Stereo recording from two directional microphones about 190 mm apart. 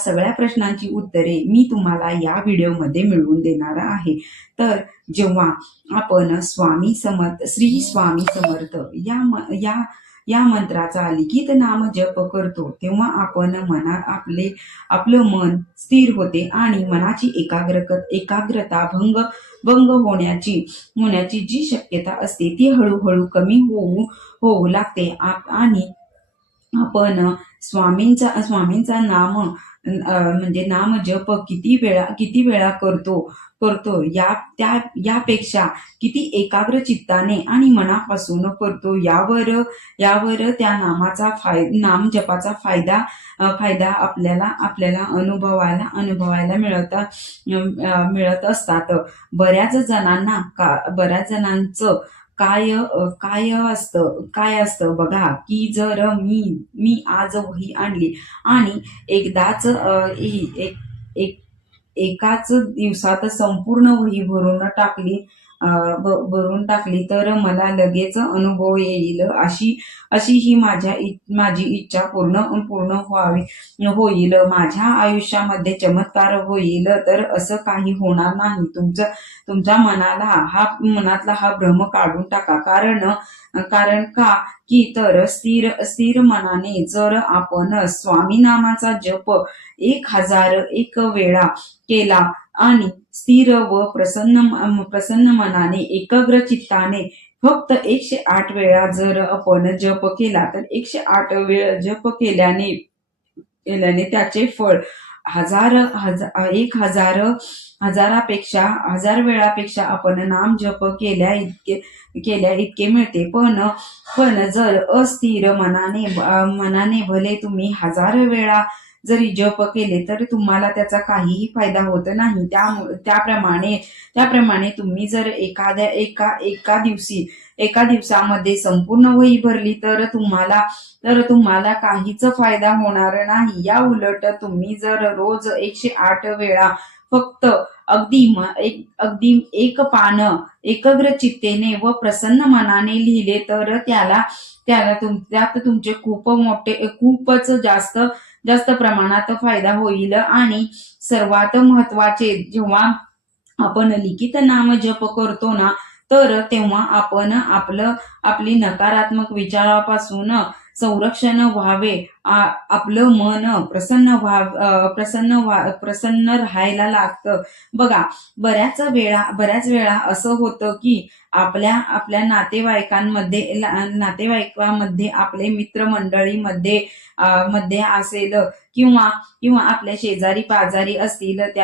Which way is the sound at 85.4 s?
35° right (ahead or behind).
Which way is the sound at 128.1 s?
35° right (ahead or behind).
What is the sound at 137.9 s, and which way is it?
A woman's voice, 40° right (ahead or behind).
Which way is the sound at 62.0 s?
40° right (ahead or behind).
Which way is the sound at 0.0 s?
40° right (ahead or behind).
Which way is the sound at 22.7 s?
40° right (ahead or behind).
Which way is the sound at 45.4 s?
35° right (ahead or behind).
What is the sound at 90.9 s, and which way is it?
Speech, 40° right (ahead or behind).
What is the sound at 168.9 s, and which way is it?
A woman's voice, 35° right (ahead or behind).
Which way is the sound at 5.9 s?
40° right (ahead or behind).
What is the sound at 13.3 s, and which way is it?
Speech, 40° right (ahead or behind).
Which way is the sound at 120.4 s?
40° right (ahead or behind).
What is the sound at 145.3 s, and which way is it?
A woman's voice, 40° right (ahead or behind).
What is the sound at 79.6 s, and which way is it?
A man's voice, 35° right (ahead or behind).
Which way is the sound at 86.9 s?
35° right (ahead or behind).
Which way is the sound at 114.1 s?
35° right (ahead or behind).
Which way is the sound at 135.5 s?
40° right (ahead or behind).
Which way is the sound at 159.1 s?
35° right (ahead or behind).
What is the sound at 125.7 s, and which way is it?
A woman's voice, 35° right (ahead or behind).